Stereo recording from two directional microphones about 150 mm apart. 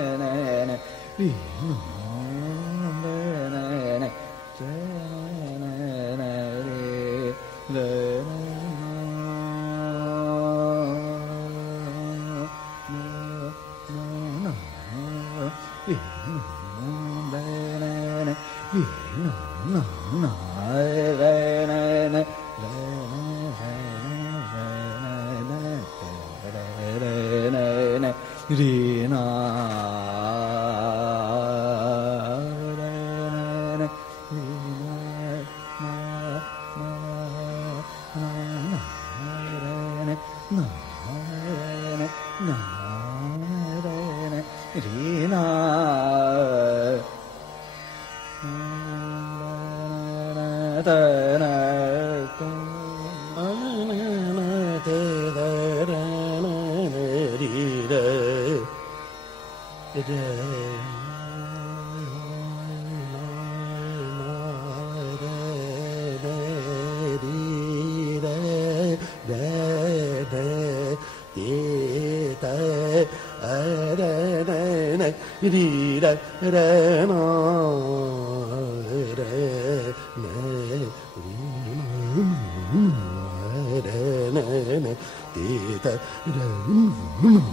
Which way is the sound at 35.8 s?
30° right (ahead or behind).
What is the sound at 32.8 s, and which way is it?
Mantra, 30° right (ahead or behind).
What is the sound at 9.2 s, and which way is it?
Mantra, 30° right (ahead or behind).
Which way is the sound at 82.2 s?
30° right (ahead or behind).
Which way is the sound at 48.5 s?
30° right (ahead or behind).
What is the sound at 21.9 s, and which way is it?
Music, 30° right (ahead or behind).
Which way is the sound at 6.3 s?
30° right (ahead or behind).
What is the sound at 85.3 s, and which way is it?
Music, 30° right (ahead or behind).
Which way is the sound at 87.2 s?
30° right (ahead or behind).